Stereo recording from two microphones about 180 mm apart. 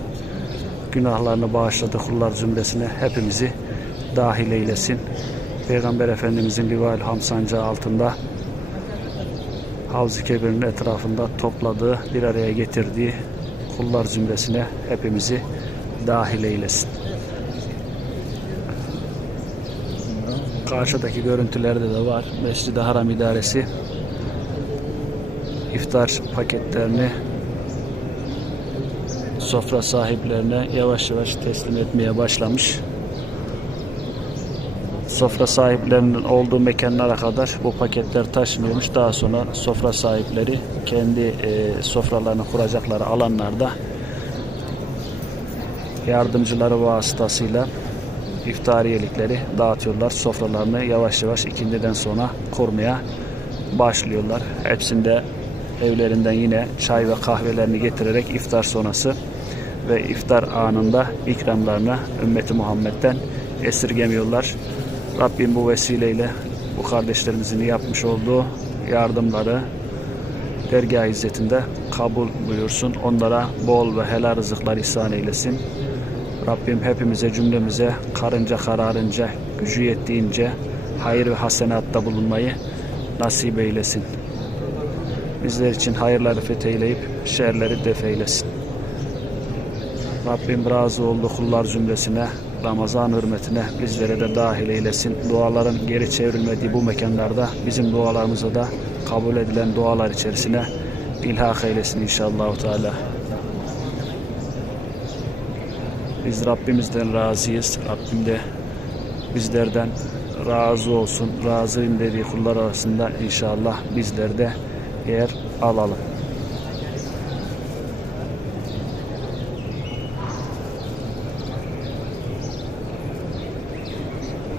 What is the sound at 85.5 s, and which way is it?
A man's voice, 15° right (ahead or behind).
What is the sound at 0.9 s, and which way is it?
Speech, 15° right (ahead or behind).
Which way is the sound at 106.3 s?
15° right (ahead or behind).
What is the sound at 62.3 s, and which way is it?
Speech, 15° right (ahead or behind).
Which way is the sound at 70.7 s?
15° right (ahead or behind).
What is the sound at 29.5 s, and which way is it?
A man's voice, 30° right (ahead or behind).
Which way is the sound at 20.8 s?
15° right (ahead or behind).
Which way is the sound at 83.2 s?
10° right (ahead or behind).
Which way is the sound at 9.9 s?
15° right (ahead or behind).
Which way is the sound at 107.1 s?
Centre (ahead or behind).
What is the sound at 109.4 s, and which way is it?
Speech, 10° right (ahead or behind).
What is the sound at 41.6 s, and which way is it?
Speech, 25° right (ahead or behind).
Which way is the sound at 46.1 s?
20° right (ahead or behind).